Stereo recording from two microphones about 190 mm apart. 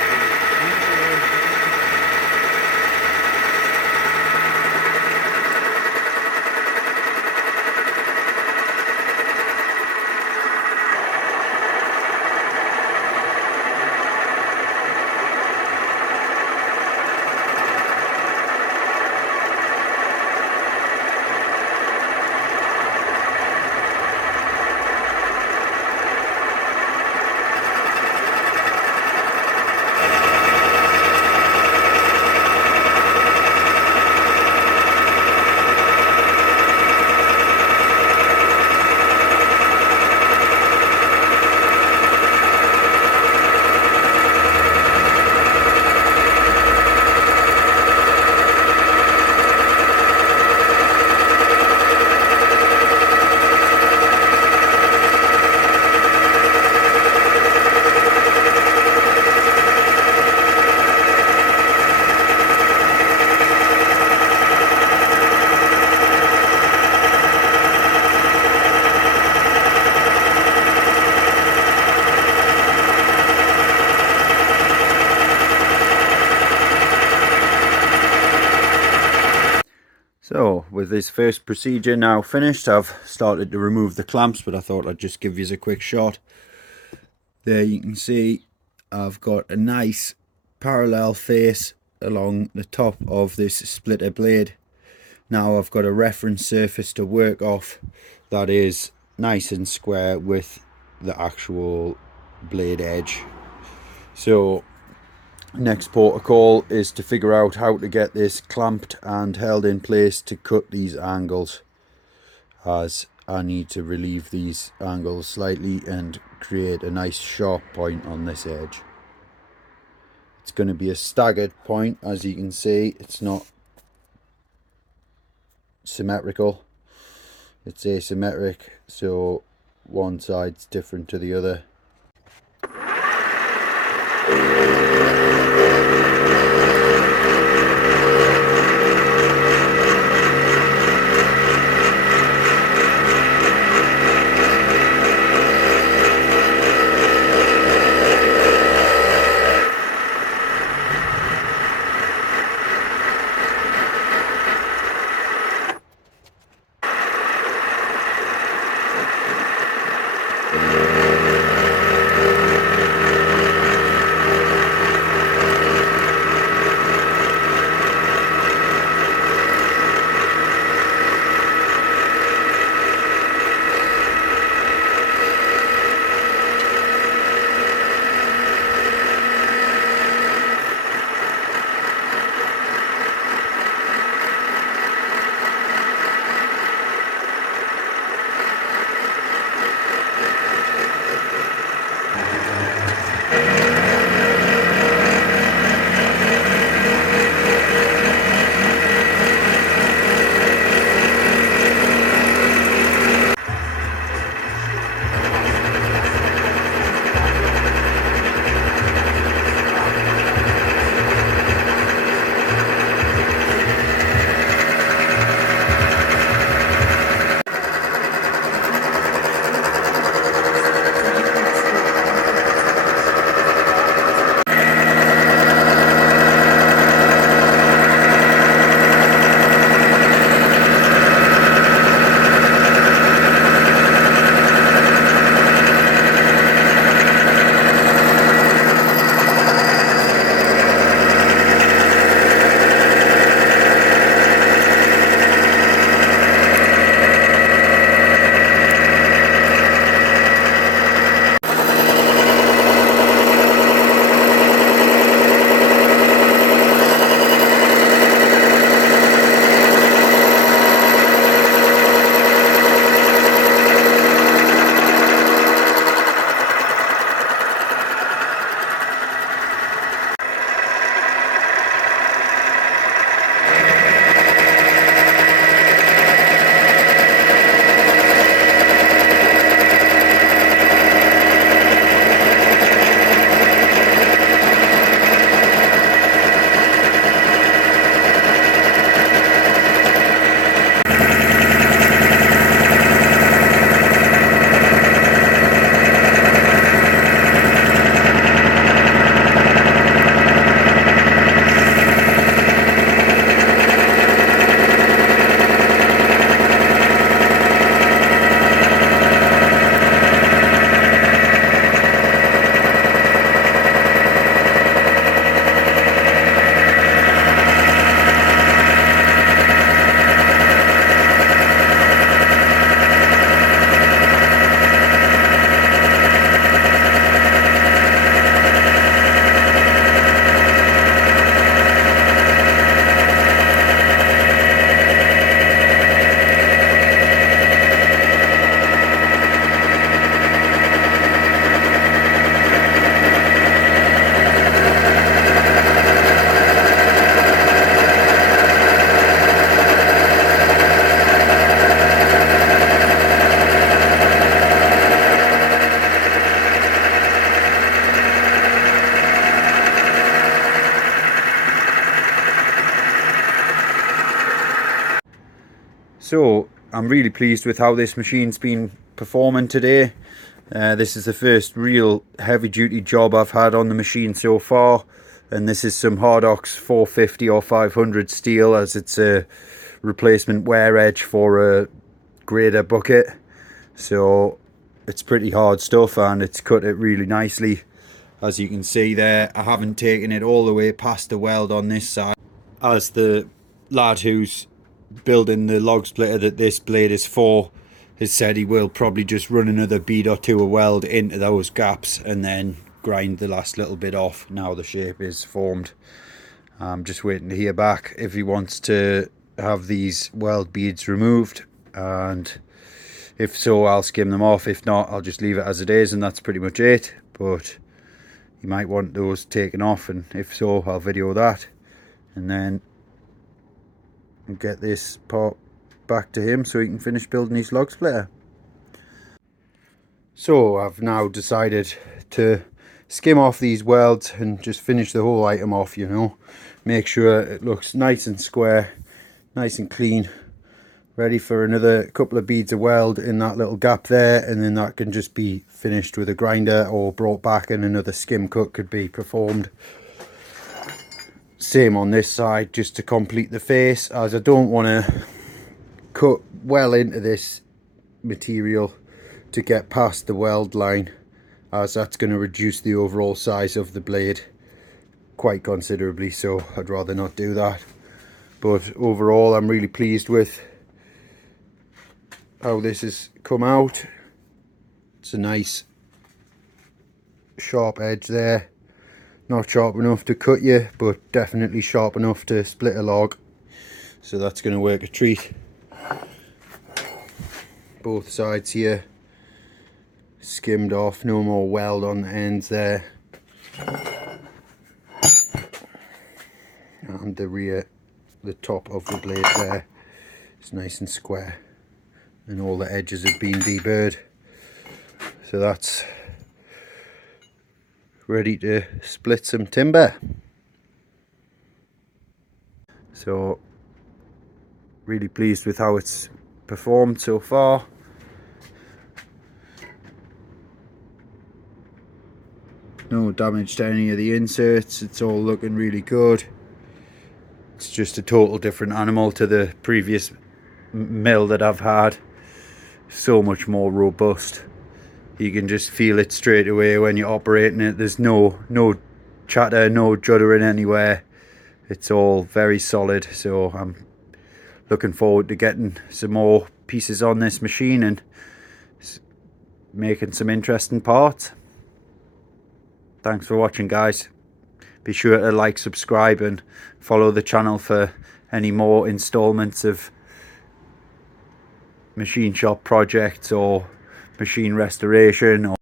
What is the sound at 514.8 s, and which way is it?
Speech, 10° right (ahead or behind).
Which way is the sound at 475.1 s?
25° right (ahead or behind).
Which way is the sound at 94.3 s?
50° right (ahead or behind).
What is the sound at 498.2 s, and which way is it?
Speech, 10° right (ahead or behind).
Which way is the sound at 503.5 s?
20° right (ahead or behind).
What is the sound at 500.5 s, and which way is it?
Speech, 15° right (ahead or behind).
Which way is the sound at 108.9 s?
15° right (ahead or behind).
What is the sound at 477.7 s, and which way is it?
Speech, 10° right (ahead or behind).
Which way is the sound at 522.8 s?
10° left (ahead or behind).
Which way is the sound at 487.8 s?
Centre (ahead or behind).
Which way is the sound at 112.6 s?
35° right (ahead or behind).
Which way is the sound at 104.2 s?
45° right (ahead or behind).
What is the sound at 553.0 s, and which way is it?
Speech, 10° right (ahead or behind).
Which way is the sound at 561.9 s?
10° right (ahead or behind).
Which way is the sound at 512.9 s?
10° right (ahead or behind).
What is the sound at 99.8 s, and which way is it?
Speech, 30° right (ahead or behind).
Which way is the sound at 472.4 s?
5° right (ahead or behind).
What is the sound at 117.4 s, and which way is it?
Speech, 10° right (ahead or behind).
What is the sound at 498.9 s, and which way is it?
Cutlery, 10° right (ahead or behind).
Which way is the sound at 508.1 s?
10° right (ahead or behind).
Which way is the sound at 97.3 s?
60° right (ahead or behind).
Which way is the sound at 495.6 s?
20° right (ahead or behind).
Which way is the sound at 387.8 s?
25° right (ahead or behind).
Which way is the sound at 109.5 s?
35° right (ahead or behind).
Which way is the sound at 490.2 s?
15° right (ahead or behind).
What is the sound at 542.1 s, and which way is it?
Speech, 10° right (ahead or behind).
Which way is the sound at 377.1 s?
10° right (ahead or behind).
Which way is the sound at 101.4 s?
40° right (ahead or behind).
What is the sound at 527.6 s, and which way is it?
Speech, centre (ahead or behind).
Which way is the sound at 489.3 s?
15° right (ahead or behind).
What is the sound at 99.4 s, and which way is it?
Speech, 50° right (ahead or behind).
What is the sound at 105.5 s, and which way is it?
Speech, 30° right (ahead or behind).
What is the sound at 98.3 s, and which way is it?
Speech, 35° right (ahead or behind).